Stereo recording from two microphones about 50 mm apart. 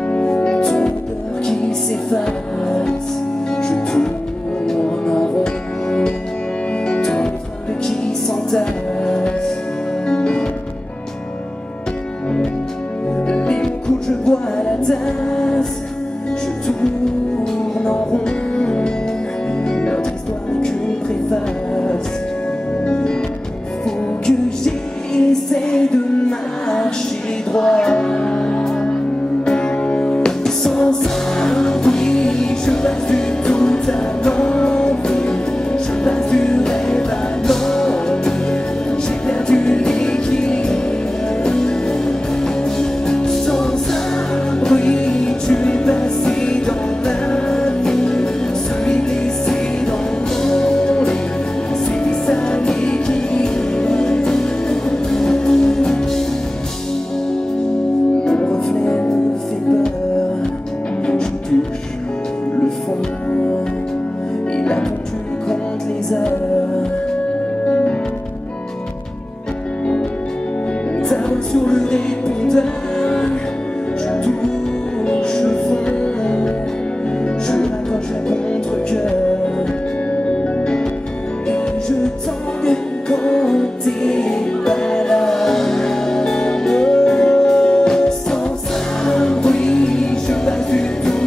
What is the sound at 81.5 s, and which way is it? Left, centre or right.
Music, centre.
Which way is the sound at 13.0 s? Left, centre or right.
Centre.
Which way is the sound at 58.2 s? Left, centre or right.
Centre.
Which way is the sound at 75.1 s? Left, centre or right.
Centre.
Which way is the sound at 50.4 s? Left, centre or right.
Centre.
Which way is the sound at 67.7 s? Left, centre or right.
Left.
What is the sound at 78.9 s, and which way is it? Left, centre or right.
Music, centre.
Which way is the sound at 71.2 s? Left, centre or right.
Centre.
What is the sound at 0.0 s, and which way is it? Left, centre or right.
Music, left.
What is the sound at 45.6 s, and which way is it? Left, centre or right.
Music, centre.